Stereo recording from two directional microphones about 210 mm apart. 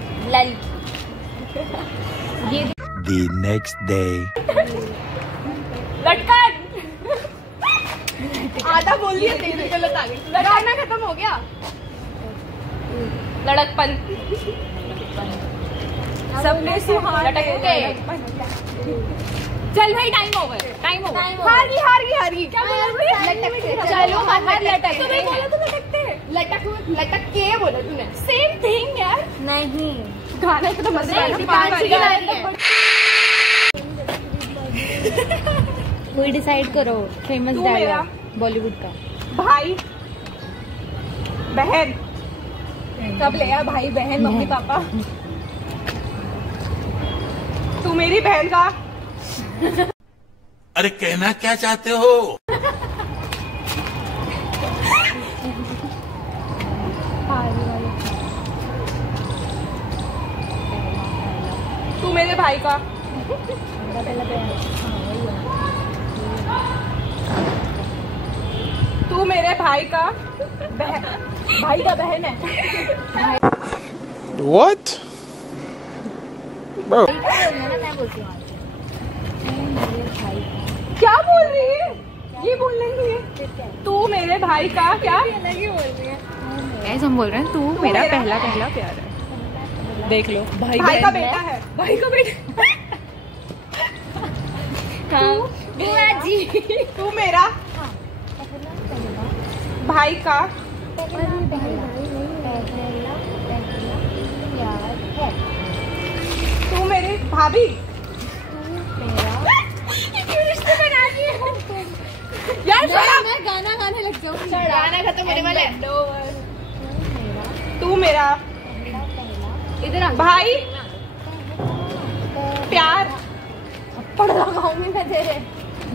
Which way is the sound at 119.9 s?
5° right (ahead or behind).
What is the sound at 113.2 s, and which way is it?
A child's voice, 20° left (ahead or behind).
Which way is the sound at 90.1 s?
30° left (ahead or behind).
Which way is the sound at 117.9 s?
5° right (ahead or behind).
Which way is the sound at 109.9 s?
25° right (ahead or behind).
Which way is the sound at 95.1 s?
45° right (ahead or behind).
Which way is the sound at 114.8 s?
40° right (ahead or behind).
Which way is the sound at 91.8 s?
40° left (ahead or behind).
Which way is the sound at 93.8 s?
25° left (ahead or behind).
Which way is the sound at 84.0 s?
5° right (ahead or behind).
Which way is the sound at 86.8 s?
Centre (ahead or behind).